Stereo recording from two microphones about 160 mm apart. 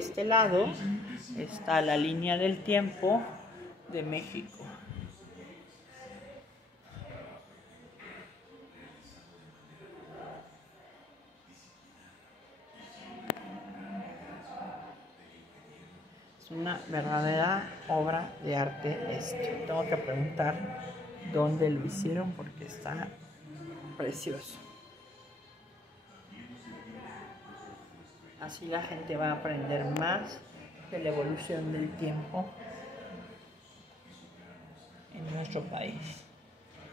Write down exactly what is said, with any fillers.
De este lado está la línea del tiempo de México. Es una verdadera obra de arte esto. Tengo que preguntar dónde lo hicieron porque está precioso. Así la gente va a aprender más de la evolución del tiempo en nuestro país.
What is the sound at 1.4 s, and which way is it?
A man's voice, 5° right (ahead or behind).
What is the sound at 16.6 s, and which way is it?
Speech, 20° right (ahead or behind).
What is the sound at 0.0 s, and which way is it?
Speech, 35° right (ahead or behind).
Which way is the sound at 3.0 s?
20° left (ahead or behind).